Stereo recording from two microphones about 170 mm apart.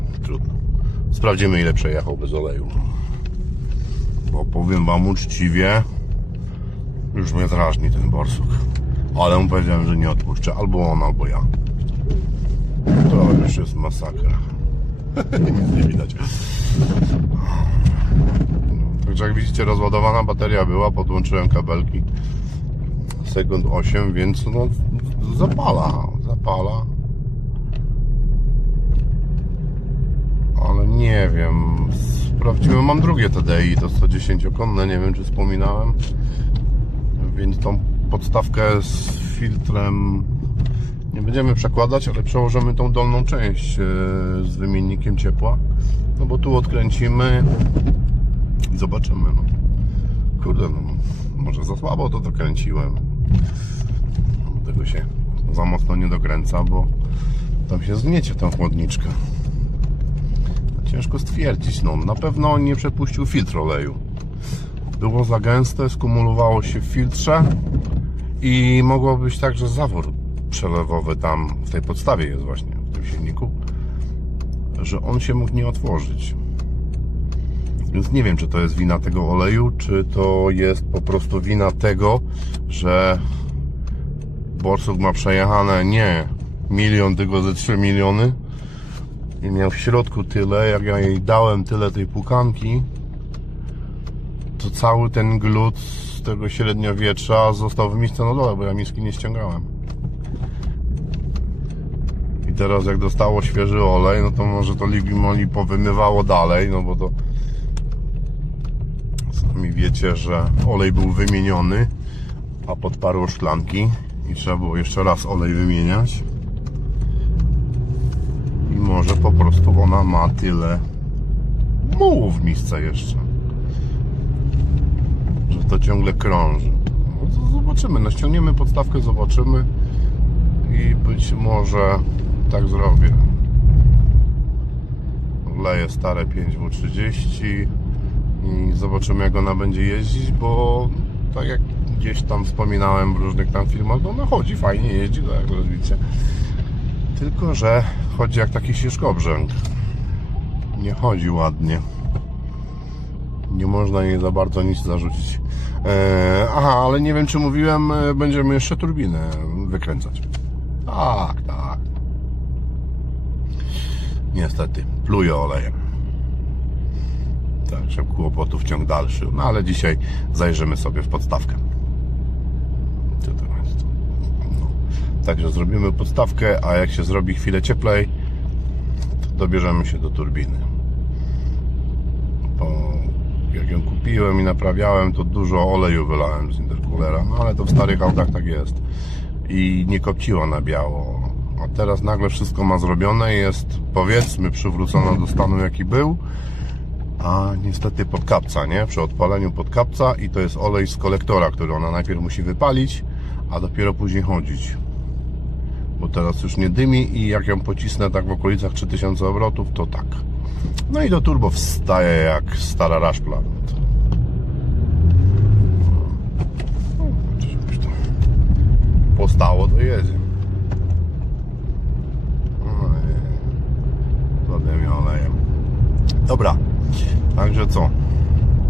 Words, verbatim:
Trudno. Sprawdzimy, ile przejechał bez oleju. Bo powiem wam uczciwie, już mnie drażni ten borsuk. Ale mu powiedziałem, że nie odpuszczę. Albo on, albo ja. To już jest masakra. Nic nie widać. Także jak widzicie, rozładowana bateria była, podłączyłem kabelki. Sekund osiem, więc no zapala, zapala. Ale nie wiem, sprawdziłem, mam drugie T D I, to sto dziesięciokonne, nie wiem czy wspominałem. Więc tą podstawkę z filtrem nie będziemy przekładać, ale przełożymy tą dolną część z wymiennikiem ciepła. No bo tu odkręcimy i zobaczymy. No. Kurde, no może za słabo to dokręciłem. Tego się za mocno nie dokręca, bo tam się zgniecie tą chłodniczkę. Ciężko stwierdzić, no na pewno nie przepuścił filtr oleju. Było za gęste, skumulowało się w filtrze i mogło być tak, że zawór przelewowy tam w tej podstawie jest właśnie, w tym silniku, że on się mógł nie otworzyć. Więc nie wiem, czy to jest wina tego oleju, czy to jest po prostu wina tego, że borsuk ma przejechane nie milion, tylko ze trzy miliony i miał w środku tyle, jak ja jej dałem tyle tej pukanki, to cały ten glut z tego średniowiecza został w misce na dole, bo ja miski nie ściągałem. I teraz jak dostało świeży olej, no to może to Libimoli powymywało dalej, no bo to sami wiecie, że olej był wymieniony, a podparło szklanki i trzeba było jeszcze raz olej wymieniać. I może po prostu ona ma tyle mułu w misce jeszcze, że to ciągle krąży. No to zobaczymy, no ściągniemy podstawkę, zobaczymy i być może tak zrobię. Wleję stare pięć W trzydzieści i zobaczymy, jak ona będzie jeździć, bo tak jak gdzieś tam wspominałem w różnych tam filmach, to ona chodzi, fajnie jeździ, tak jak widzicie. Tylko że chodzi jak taki śnieżkobrzęk. Nie chodzi ładnie. Nie można jej za bardzo nic zarzucić. Eee, aha, ale nie wiem, czy mówiłem, będziemy jeszcze turbinę wykręcać. Tak, tak. Niestety, pluję olejem. Także kłopotów ciąg dalszy. No ale dzisiaj zajrzymy sobie w podstawkę. Co to jest? No. Także zrobimy podstawkę, a jak się zrobi chwilę cieplej, to dobierzemy się do turbiny. Bo jak ją kupiłem i naprawiałem, to dużo oleju wylałem z intercoolera, no ale to w starych autach tak jest. I nie kopciło na biało. A teraz nagle wszystko ma zrobione, jest powiedzmy przywrócona do stanu jaki był, a niestety podkapca, nie? Przy odpaleniu podkapca i to jest olej z kolektora, który ona najpierw musi wypalić, a dopiero później chodzić. Bo teraz już nie dymi i jak ją pocisnę tak w okolicach trzy tysiące obrotów, to tak. No i do turbo wstaje jak stara raszpla. Postało to jedzie. Zadymię olejem. Dobra, także co?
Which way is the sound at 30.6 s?
5° left (ahead or behind).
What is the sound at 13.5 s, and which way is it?
Speech, centre (ahead or behind).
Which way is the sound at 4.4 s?
10° left (ahead or behind).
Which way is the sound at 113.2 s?
5° left (ahead or behind).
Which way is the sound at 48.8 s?
5° left (ahead or behind).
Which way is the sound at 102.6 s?
5° left (ahead or behind).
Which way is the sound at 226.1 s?
Centre (ahead or behind).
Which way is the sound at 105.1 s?
20° left (ahead or behind).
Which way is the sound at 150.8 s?
5° left (ahead or behind).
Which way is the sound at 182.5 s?
Centre (ahead or behind).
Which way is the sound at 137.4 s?
Centre (ahead or behind).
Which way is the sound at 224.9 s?
10° left (ahead or behind).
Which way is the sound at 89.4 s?
5° right (ahead or behind).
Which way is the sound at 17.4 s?
Centre (ahead or behind).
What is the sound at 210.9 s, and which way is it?
Speech, centre (ahead or behind).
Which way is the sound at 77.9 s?
5° left (ahead or behind).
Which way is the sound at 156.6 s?
5° left (ahead or behind).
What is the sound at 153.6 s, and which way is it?
Speech, 5° right (ahead or behind).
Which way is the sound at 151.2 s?
15° left (ahead or behind).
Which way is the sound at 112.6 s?
15° right (ahead or behind).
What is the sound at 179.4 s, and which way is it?
Speech, centre (ahead or behind).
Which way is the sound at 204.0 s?
15° left (ahead or behind).